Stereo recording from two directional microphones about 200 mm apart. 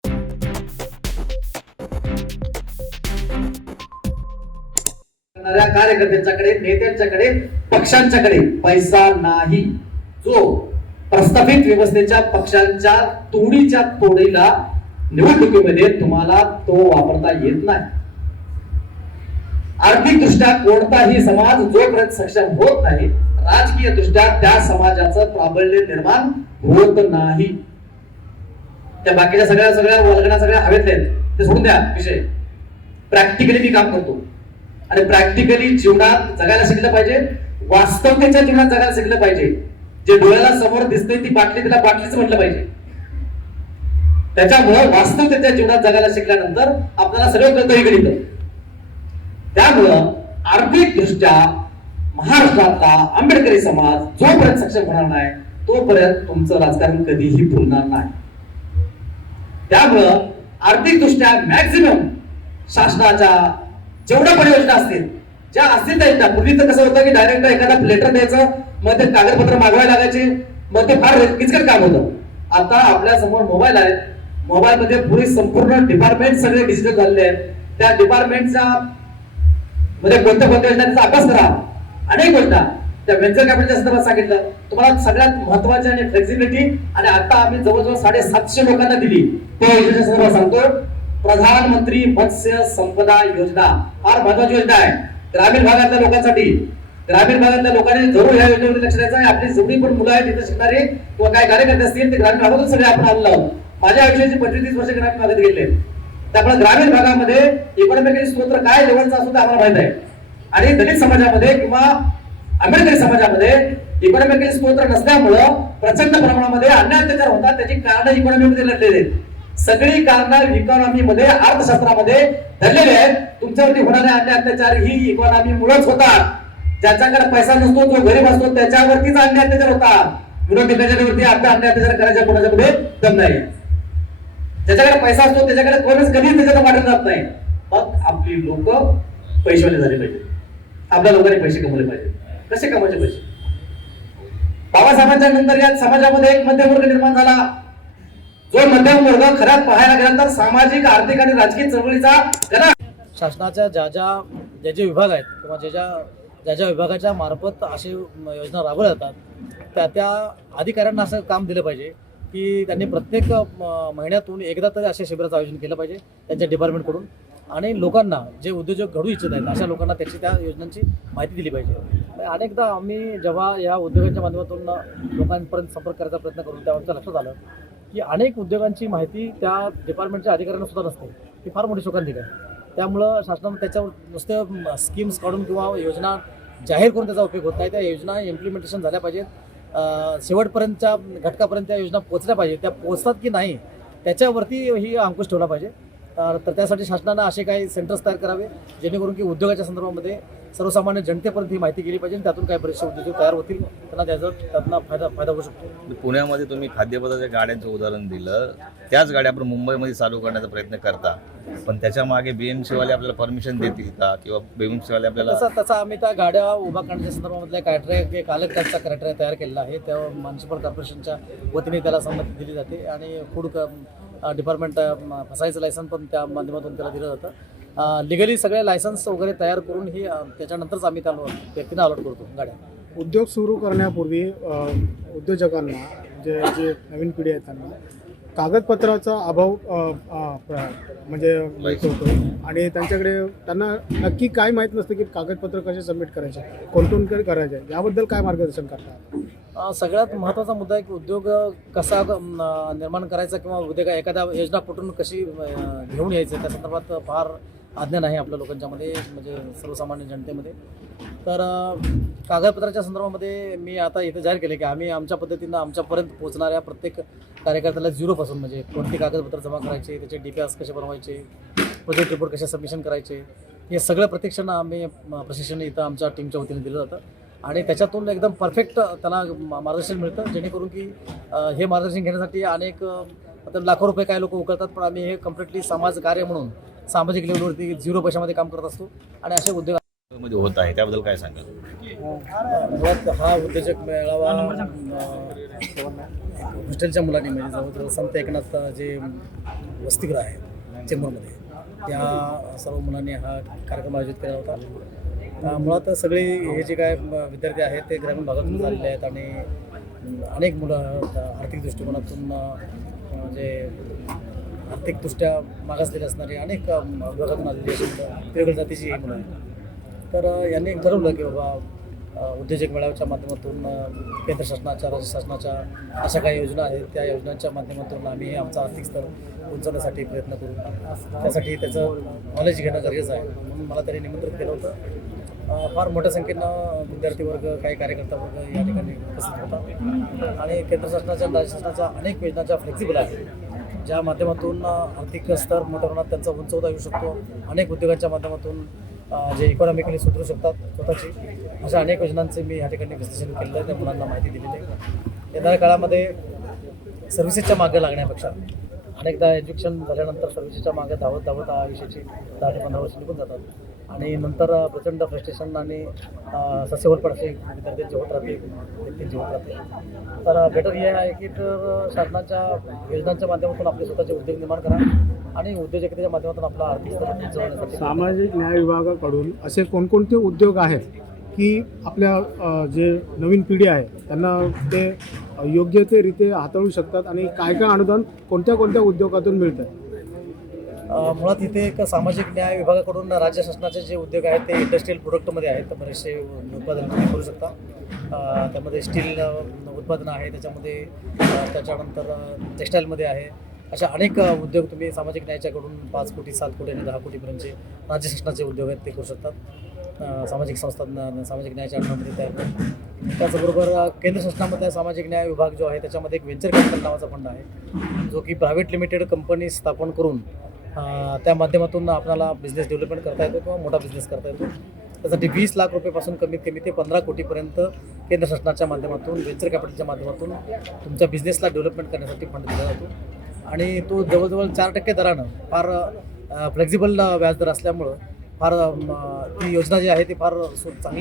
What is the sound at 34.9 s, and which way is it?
Speech, 45° left (ahead or behind).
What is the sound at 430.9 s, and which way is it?
Speech, 15° right (ahead or behind).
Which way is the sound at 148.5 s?
45° left (ahead or behind).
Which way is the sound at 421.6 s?
15° right (ahead or behind).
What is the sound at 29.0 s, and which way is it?
Speech, 45° left (ahead or behind).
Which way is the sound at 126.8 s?
45° left (ahead or behind).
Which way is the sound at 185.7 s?
15° right (ahead or behind).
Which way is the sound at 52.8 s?
45° left (ahead or behind).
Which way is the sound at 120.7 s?
45° left (ahead or behind).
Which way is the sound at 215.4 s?
15° right (ahead or behind).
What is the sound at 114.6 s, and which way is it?
A man's voice, 45° left (ahead or behind).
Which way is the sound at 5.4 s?
45° left (ahead or behind).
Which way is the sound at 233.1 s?
25° left (ahead or behind).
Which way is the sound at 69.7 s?
45° left (ahead or behind).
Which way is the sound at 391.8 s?
15° right (ahead or behind).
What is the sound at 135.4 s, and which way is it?
A man's voice, 45° left (ahead or behind).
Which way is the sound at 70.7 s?
45° left (ahead or behind).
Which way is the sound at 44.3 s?
45° left (ahead or behind).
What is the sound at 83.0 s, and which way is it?
A man's voice, 45° left (ahead or behind).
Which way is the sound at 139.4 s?
50° left (ahead or behind).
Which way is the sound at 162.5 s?
15° right (ahead or behind).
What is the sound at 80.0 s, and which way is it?
A man's voice, 45° left (ahead or behind).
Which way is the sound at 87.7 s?
45° left (ahead or behind).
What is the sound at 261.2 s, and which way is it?
A man's voice, 20° right (ahead or behind).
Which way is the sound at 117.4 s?
45° left (ahead or behind).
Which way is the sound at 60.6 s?
45° left (ahead or behind).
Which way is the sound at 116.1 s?
45° left (ahead or behind).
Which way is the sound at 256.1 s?
20° right (ahead or behind).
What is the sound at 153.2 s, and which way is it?
A man's voice, 15° right (ahead or behind).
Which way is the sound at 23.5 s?
45° left (ahead or behind).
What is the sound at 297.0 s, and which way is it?
Speech, 50° right (ahead or behind).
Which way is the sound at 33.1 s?
45° left (ahead or behind).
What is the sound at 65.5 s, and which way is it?
Speech, 45° left (ahead or behind).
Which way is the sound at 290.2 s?
90° right.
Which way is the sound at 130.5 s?
45° left (ahead or behind).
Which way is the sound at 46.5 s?
45° left (ahead or behind).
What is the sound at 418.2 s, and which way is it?
Speech, 50° right (ahead or behind).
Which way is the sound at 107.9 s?
45° left (ahead or behind).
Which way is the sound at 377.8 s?
30° left (ahead or behind).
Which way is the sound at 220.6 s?
15° right (ahead or behind).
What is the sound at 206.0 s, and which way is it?
Speech, 60° right (ahead or behind).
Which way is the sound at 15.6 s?
45° left (ahead or behind).